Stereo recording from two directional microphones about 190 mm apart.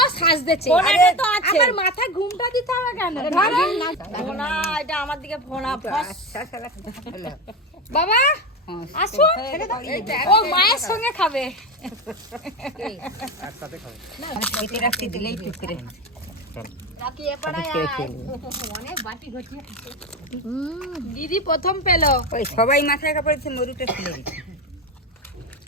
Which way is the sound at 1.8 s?
55° left (ahead or behind).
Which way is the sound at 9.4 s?
50° left (ahead or behind).